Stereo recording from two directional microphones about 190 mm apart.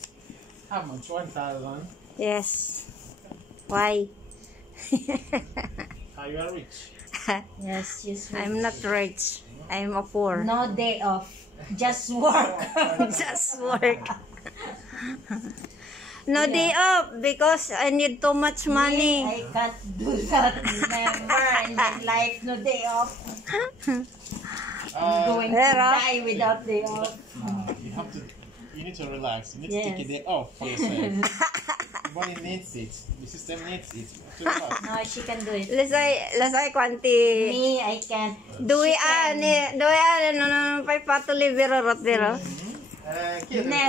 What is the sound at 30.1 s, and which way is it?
Speech, 35° right (ahead or behind).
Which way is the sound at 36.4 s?
15° right (ahead or behind).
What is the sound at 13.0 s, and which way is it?
A woman's voice, centre (ahead or behind).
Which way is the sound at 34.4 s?
Centre (ahead or behind).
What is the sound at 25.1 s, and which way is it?
Speech, 15° right (ahead or behind).